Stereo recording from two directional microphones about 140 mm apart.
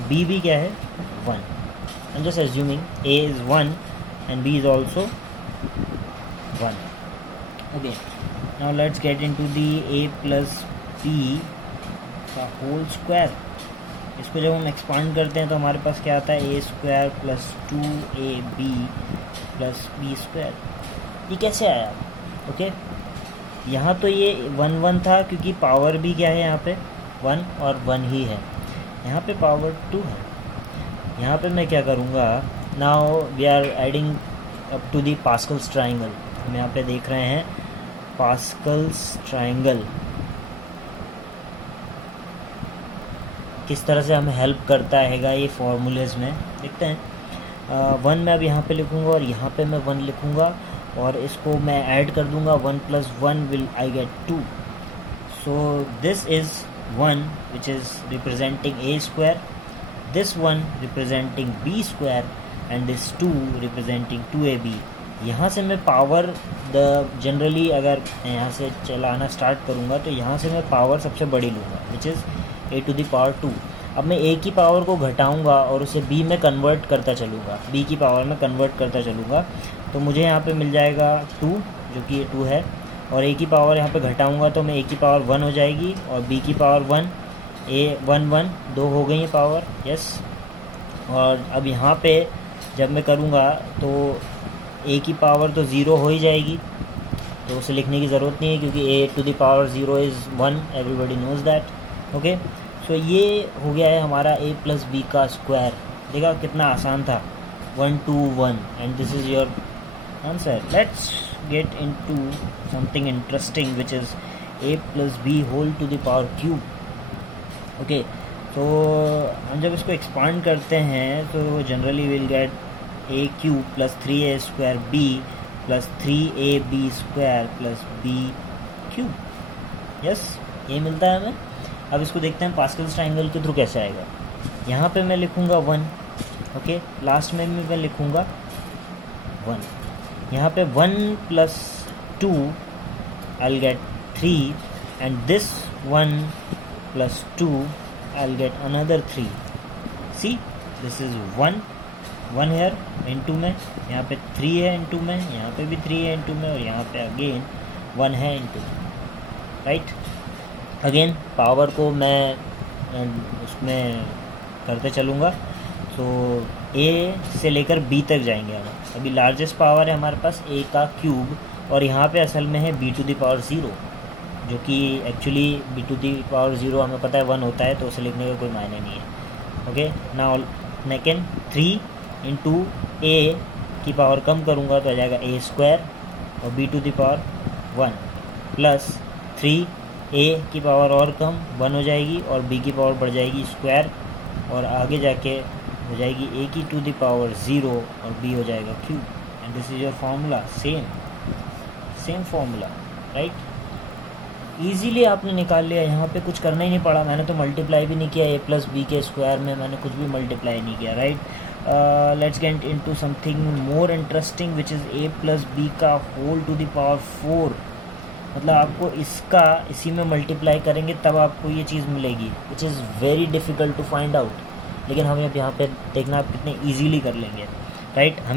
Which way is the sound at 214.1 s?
70° left (ahead or behind).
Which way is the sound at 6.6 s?
60° left (ahead or behind).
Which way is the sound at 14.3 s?
90° left.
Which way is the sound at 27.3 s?
45° left (ahead or behind).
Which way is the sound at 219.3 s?
80° left.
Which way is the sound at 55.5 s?
60° left (ahead or behind).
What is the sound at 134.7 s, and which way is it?
Speech, 70° left (ahead or behind).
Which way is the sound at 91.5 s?
65° left (ahead or behind).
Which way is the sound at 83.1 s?
60° left (ahead or behind).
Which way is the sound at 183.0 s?
65° left (ahead or behind).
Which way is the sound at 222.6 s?
35° left (ahead or behind).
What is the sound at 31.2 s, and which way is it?
Speech, 60° left (ahead or behind).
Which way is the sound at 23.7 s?
65° left (ahead or behind).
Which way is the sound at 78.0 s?
65° left (ahead or behind).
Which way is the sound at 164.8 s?
60° left (ahead or behind).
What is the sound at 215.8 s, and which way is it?
Speech, 90° left.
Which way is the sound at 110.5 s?
75° left (ahead or behind).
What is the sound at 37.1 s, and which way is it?
Speech, 65° left (ahead or behind).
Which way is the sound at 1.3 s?
50° left (ahead or behind).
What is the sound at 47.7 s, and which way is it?
Speech, 60° left (ahead or behind).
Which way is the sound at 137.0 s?
70° left (ahead or behind).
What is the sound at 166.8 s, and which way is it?
Speech, 65° left (ahead or behind).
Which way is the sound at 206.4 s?
50° left (ahead or behind).